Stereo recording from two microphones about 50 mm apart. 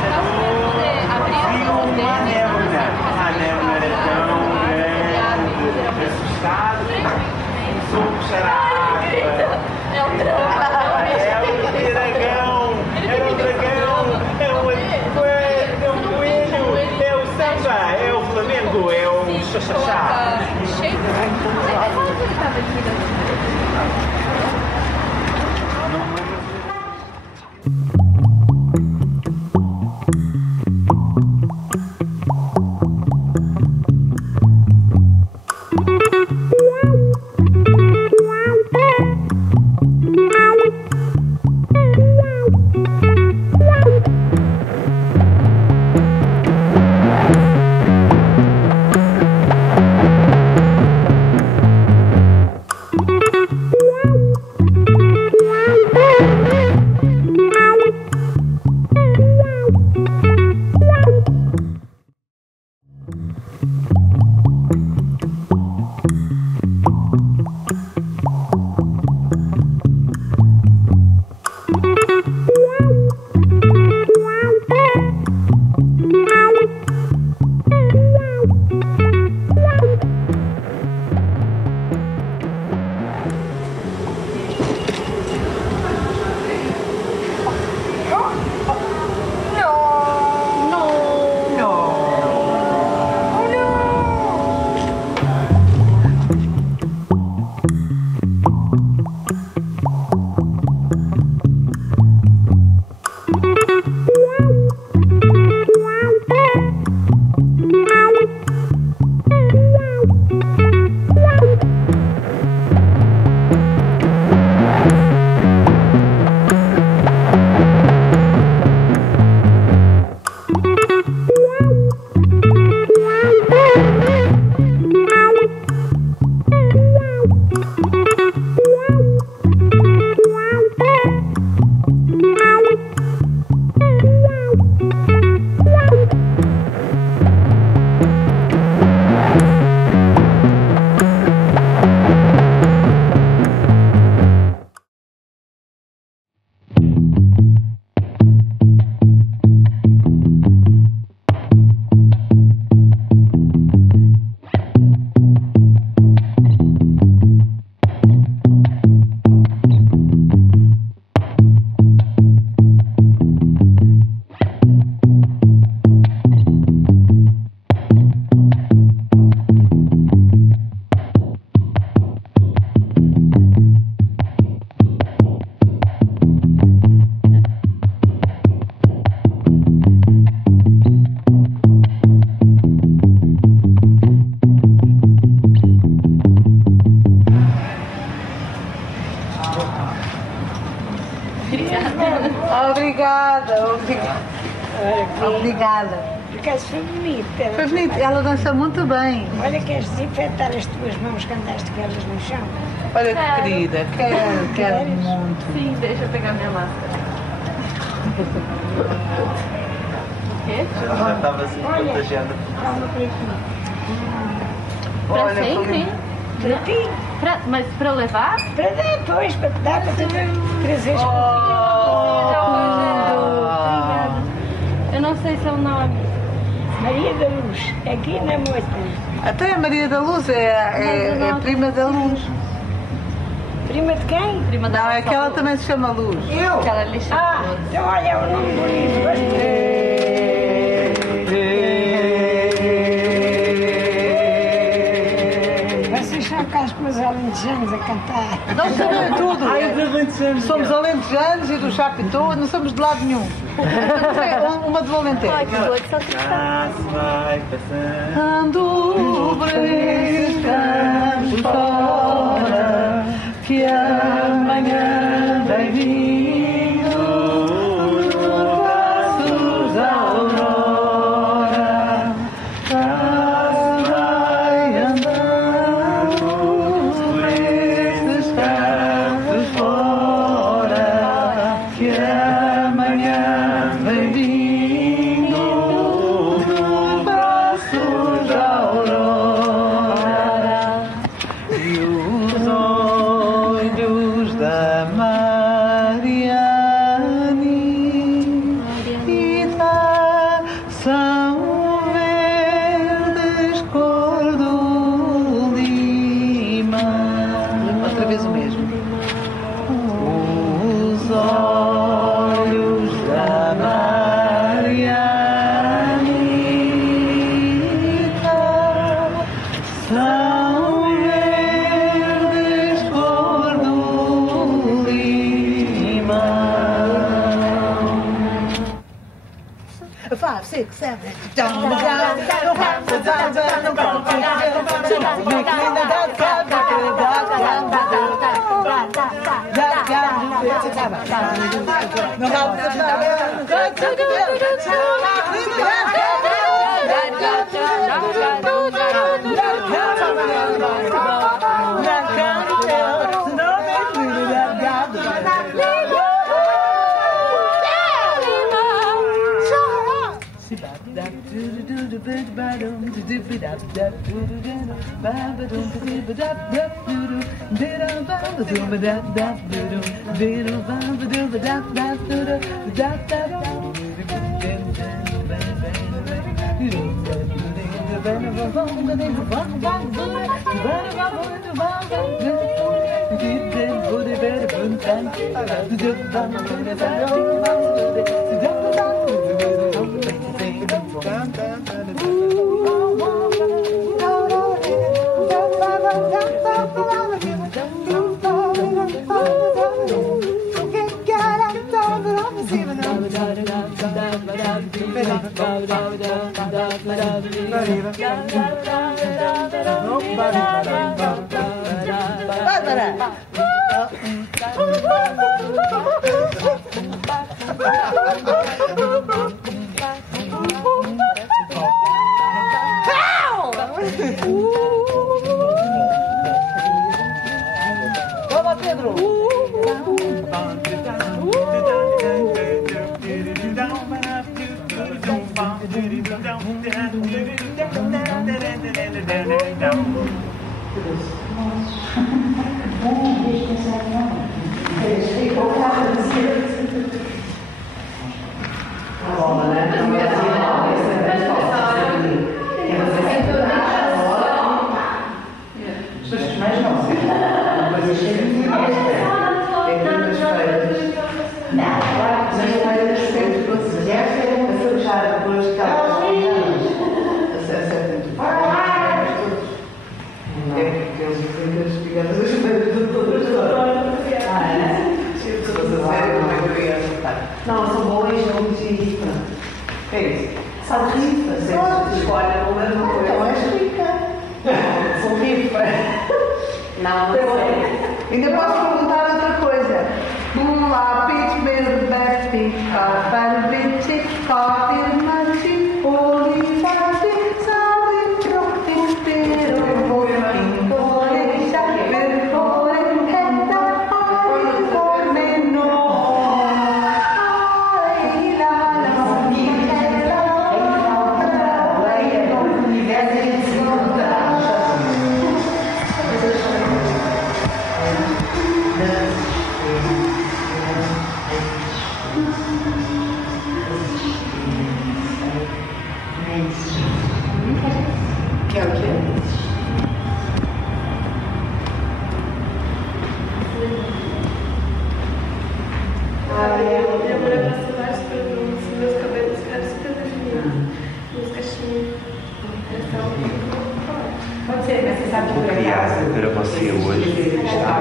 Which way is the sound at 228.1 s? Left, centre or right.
Centre.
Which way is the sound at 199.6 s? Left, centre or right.
Centre.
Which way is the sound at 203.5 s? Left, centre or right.
Centre.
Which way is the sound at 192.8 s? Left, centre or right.
Centre.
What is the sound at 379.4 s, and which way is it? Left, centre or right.
Music, left.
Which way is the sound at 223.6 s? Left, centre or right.
Centre.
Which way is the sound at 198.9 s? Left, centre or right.
Centre.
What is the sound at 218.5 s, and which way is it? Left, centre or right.
Speech, centre.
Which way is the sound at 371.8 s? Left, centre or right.
Right.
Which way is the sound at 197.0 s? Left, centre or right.
Centre.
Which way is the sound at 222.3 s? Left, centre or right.
Centre.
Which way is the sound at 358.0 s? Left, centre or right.
Left.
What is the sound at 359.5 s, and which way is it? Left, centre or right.
Music, centre.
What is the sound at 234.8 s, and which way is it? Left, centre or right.
A man's voice, left.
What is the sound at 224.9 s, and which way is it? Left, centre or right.
A woman's voice, centre.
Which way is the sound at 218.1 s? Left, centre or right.
Centre.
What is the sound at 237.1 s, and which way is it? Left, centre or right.
A man's voice, centre.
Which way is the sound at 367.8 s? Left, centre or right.
Left.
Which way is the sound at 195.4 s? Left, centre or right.
Centre.